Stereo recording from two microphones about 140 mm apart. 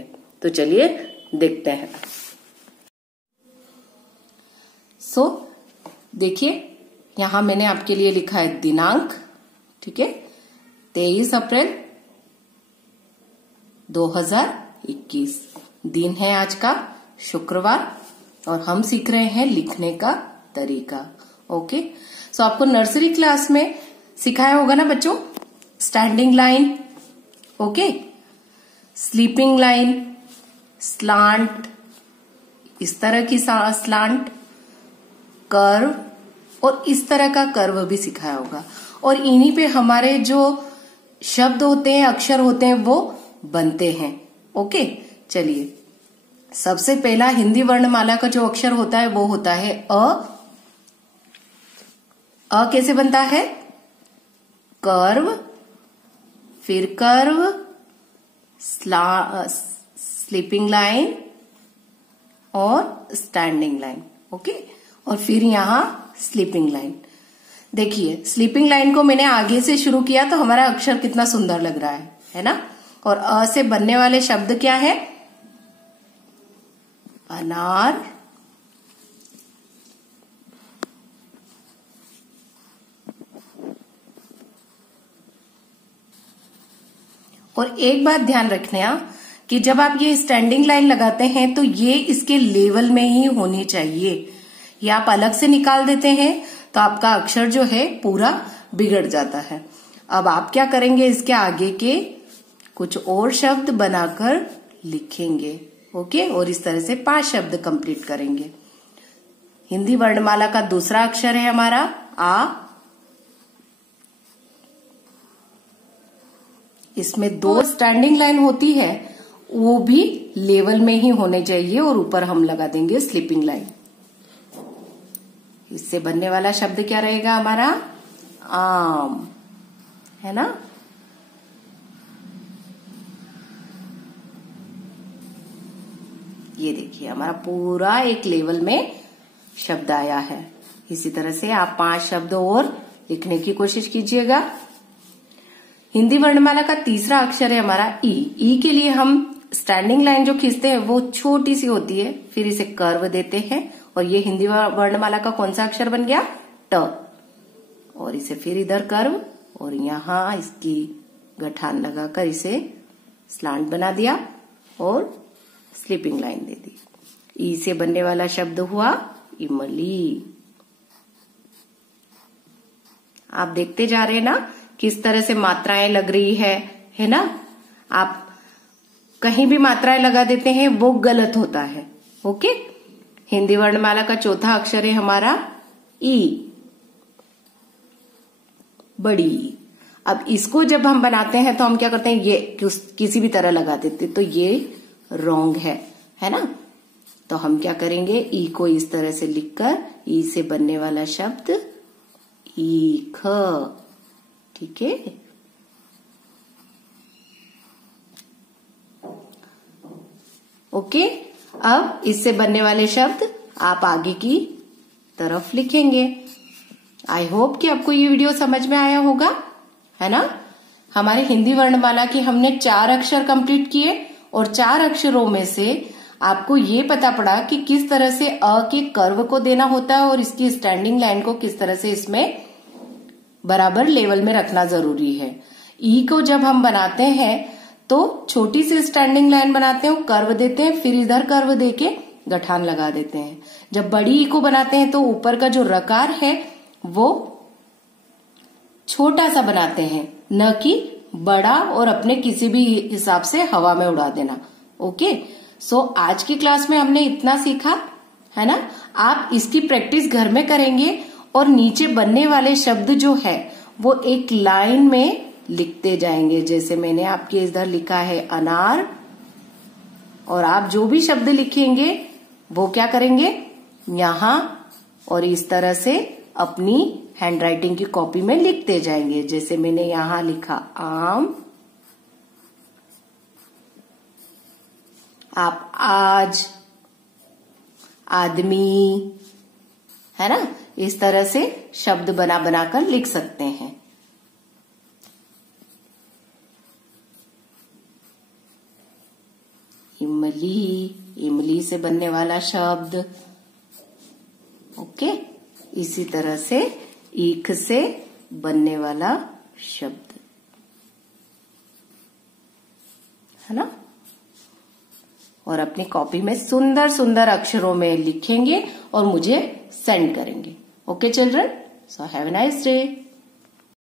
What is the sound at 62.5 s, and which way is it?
A woman's voice, 15° left (ahead or behind).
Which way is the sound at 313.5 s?
15° left (ahead or behind).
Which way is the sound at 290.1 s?
25° left (ahead or behind).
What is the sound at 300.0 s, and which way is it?
Mantra, 25° left (ahead or behind).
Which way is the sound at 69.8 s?
10° left (ahead or behind).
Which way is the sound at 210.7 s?
25° left (ahead or behind).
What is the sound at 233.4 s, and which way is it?
A woman's voice, 25° left (ahead or behind).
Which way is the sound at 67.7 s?
15° left (ahead or behind).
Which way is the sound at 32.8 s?
15° left (ahead or behind).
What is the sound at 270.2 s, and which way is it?
A woman's voice, 20° left (ahead or behind).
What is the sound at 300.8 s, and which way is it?
A woman's voice, 30° left (ahead or behind).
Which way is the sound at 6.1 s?
30° left (ahead or behind).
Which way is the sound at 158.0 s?
15° left (ahead or behind).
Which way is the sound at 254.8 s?
30° left (ahead or behind).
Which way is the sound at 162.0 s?
20° left (ahead or behind).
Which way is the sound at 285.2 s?
20° left (ahead or behind).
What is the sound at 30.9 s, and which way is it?
Speech, 20° left (ahead or behind).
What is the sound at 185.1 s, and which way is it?
A woman's voice, 20° left (ahead or behind).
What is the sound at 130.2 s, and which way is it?
A woman's voice, 20° left (ahead or behind).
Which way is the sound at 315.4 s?
15° left (ahead or behind).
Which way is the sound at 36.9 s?
20° left (ahead or behind).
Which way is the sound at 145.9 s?
20° left (ahead or behind).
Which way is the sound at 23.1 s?
25° left (ahead or behind).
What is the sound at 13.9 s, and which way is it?
A woman's voice, 30° left (ahead or behind).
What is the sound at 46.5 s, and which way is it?
A woman's voice, 20° left (ahead or behind).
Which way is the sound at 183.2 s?
15° left (ahead or behind).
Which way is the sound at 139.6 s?
20° left (ahead or behind).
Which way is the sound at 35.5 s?
20° left (ahead or behind).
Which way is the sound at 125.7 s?
20° left (ahead or behind).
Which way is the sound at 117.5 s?
25° left (ahead or behind).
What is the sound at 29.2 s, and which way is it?
A woman's voice, 15° left (ahead or behind).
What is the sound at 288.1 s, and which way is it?
A woman's voice, 20° left (ahead or behind).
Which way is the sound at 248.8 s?
30° left (ahead or behind).